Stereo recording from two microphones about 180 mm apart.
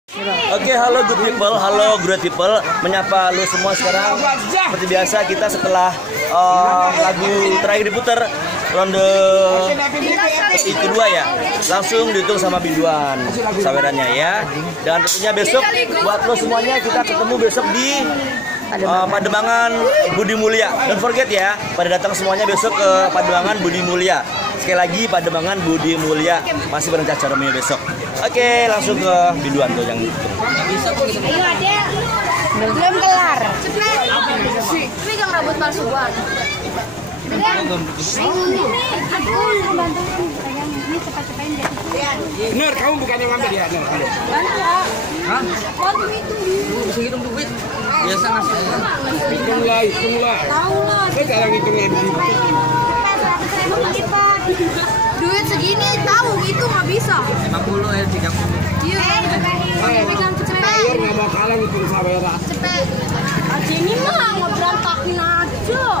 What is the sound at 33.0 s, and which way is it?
Speech, 25° right (ahead or behind).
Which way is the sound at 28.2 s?
5° right (ahead or behind).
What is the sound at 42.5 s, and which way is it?
Speech, 50° left (ahead or behind).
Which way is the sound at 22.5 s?
Centre (ahead or behind).